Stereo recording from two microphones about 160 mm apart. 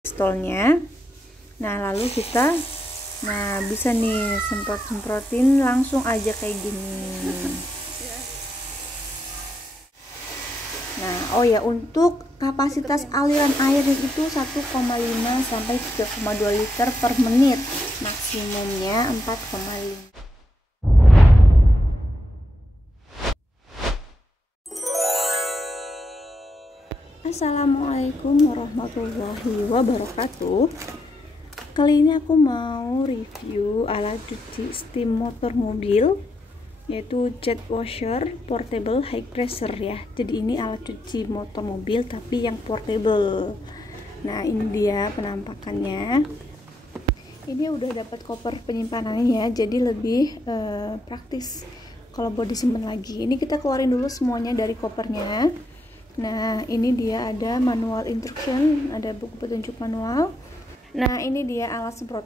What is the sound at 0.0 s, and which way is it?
Speech, 15° left (ahead or behind).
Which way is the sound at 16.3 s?
15° left (ahead or behind).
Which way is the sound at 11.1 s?
20° left (ahead or behind).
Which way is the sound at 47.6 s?
30° left (ahead or behind).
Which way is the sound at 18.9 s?
25° left (ahead or behind).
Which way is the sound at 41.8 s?
30° left (ahead or behind).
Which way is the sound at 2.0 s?
40° left (ahead or behind).